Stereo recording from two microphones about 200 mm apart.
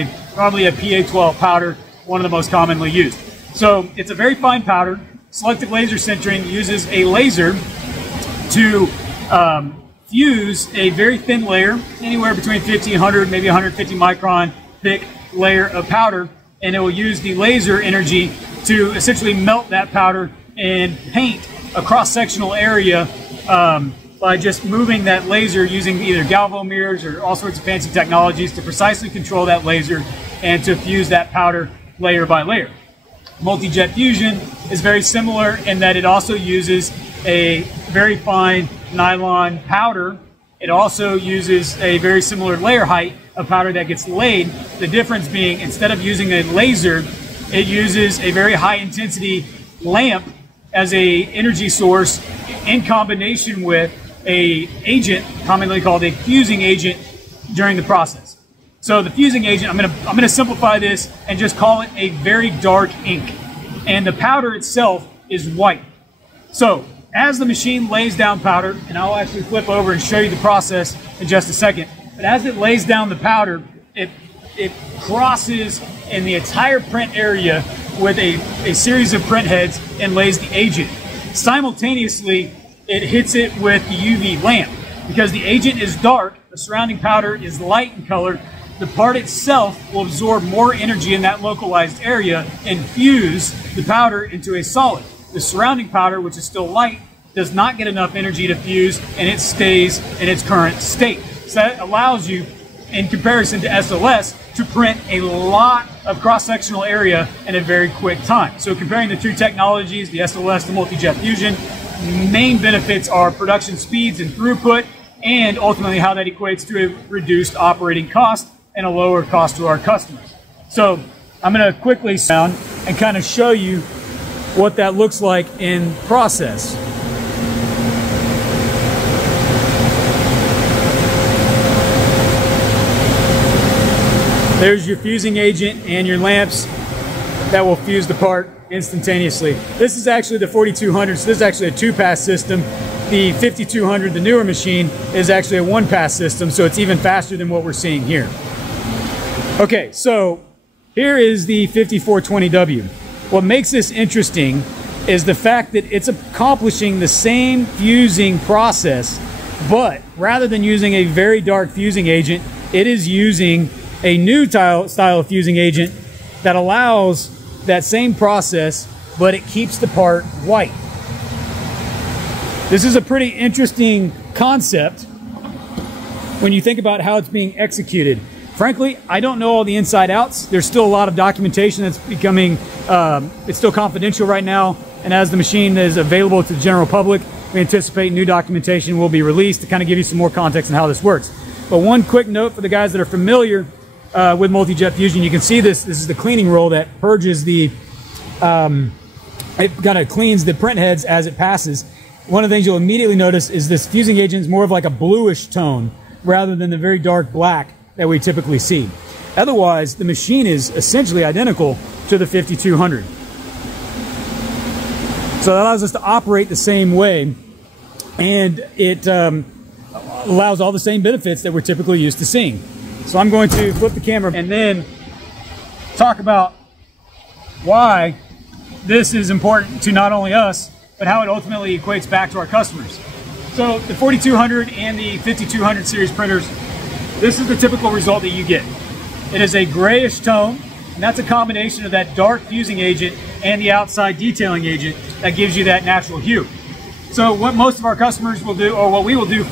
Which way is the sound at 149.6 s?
Centre (ahead or behind).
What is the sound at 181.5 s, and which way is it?
A man's voice, centre (ahead or behind).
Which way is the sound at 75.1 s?
5° right (ahead or behind).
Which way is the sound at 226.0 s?
Centre (ahead or behind).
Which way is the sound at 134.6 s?
Centre (ahead or behind).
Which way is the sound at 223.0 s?
10° right (ahead or behind).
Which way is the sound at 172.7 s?
5° right (ahead or behind).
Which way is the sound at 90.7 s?
Centre (ahead or behind).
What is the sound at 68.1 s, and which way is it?
Speech, centre (ahead or behind).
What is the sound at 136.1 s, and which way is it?
Speech, centre (ahead or behind).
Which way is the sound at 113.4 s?
Centre (ahead or behind).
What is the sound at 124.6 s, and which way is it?
A man's voice, 5° right (ahead or behind).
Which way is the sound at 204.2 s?
20° right (ahead or behind).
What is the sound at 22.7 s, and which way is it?
Speech, centre (ahead or behind).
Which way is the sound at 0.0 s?
Centre (ahead or behind).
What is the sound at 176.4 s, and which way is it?
Speech, 40° right (ahead or behind).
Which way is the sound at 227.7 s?
Centre (ahead or behind).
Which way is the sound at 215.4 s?
15° right (ahead or behind).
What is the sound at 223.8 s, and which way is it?
Speech, 10° left (ahead or behind).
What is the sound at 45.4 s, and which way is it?
Speech, centre (ahead or behind).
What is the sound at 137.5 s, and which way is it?
Speech, centre (ahead or behind).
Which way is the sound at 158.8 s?
Centre (ahead or behind).